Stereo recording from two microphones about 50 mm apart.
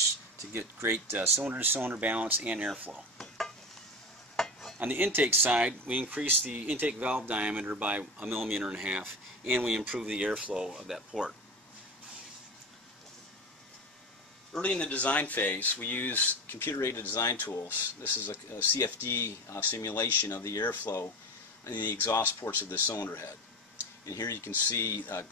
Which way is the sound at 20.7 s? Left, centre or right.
Left.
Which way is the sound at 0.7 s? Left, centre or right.
Right.